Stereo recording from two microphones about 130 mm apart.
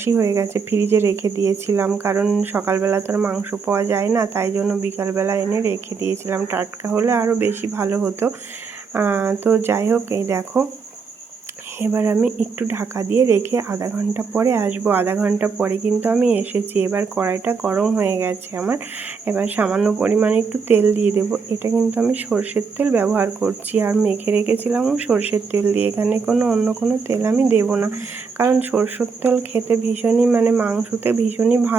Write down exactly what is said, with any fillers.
হয়ে গেছে, ফ্রিজে রেখে দিয়েছিলাম, কারণ সকালবেলা তো আর মাংস পাওয়া যায় না, তাই জন্য বিকালবেলা এনে রেখে দিয়েছিলাম। টাটকা হলে আরও বেশি ভালো হতো। তো যাই হোক, এই দেখো এবার আমি একটু ঢাকা দিয়ে রেখে আধা ঘন্টা পরে আসবো। আধা ঘন্টা পরে কিন্তু আমি এসেছি। এবার কড়াইটা গরম হয়ে গেছে আমার। এবার সামান্য পরিমাণে একটু তেল দিয়ে দেব। এটা কিন্তু আমি সর্ষের তেল ব্যবহার করছি, আর মেখে রেখেছিলাম সর্ষের তেল দিয়ে। এখানে কোনো অন্য কোনো তেল আমি দেব না, কারণ সর্ষের তেল খেতে ভীষণই মানে মাংসতে ভীষণই ভালো।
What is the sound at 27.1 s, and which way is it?
Speech, 20° right (ahead or behind).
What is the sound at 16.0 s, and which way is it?
Speech, 10° right (ahead or behind).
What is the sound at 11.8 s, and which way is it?
Speech, 15° right (ahead or behind).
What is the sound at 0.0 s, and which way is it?
Speech, 20° right (ahead or behind).